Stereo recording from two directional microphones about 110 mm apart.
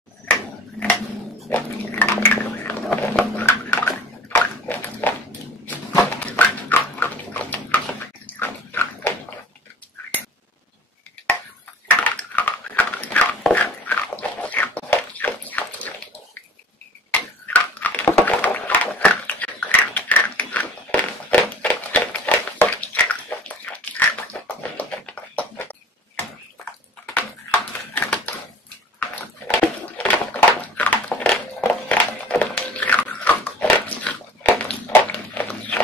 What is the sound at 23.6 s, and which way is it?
Bathtub, 15° left (ahead or behind).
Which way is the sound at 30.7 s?
15° left (ahead or behind).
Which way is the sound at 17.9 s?
15° left (ahead or behind).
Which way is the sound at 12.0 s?
15° left (ahead or behind).